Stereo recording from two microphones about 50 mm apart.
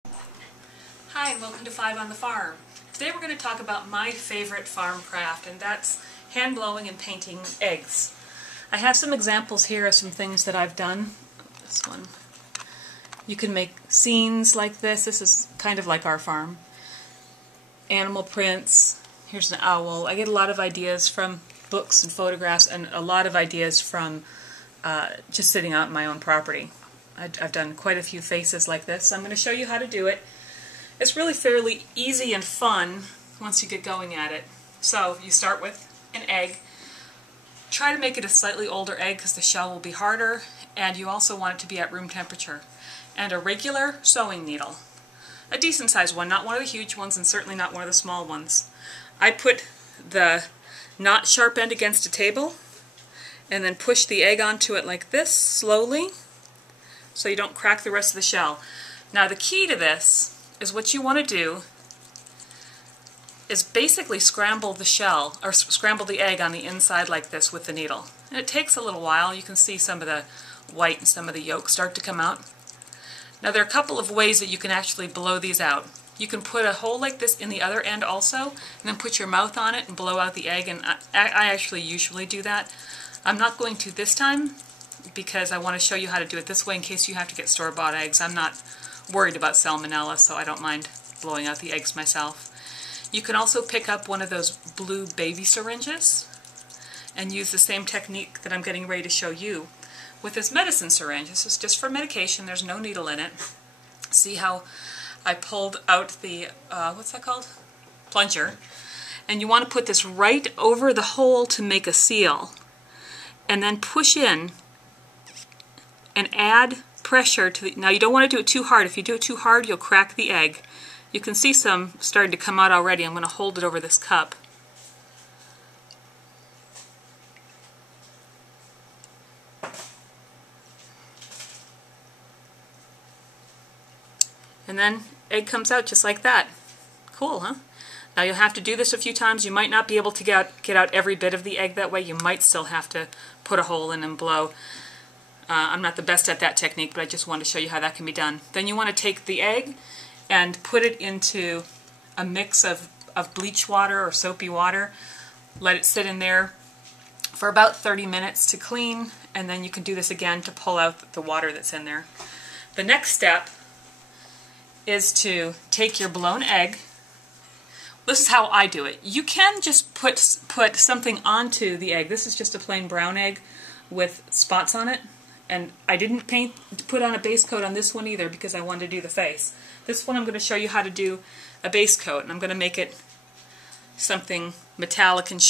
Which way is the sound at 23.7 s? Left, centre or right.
Right.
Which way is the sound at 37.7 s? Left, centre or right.
Centre.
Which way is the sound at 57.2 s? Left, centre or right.
Centre.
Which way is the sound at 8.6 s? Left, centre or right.
Right.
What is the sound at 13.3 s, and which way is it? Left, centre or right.
Speech, right.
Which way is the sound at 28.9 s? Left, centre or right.
Right.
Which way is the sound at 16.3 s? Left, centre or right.
Right.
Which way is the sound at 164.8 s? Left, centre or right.
Centre.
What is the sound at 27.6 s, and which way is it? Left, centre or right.
Speech, right.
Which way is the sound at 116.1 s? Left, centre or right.
Centre.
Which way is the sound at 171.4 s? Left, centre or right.
Right.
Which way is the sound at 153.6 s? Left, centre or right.
Right.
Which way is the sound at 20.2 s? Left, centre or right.
Right.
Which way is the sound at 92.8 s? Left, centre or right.
Centre.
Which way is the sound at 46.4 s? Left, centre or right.
Centre.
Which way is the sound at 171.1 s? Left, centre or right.
Right.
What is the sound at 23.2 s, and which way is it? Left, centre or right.
Speech, right.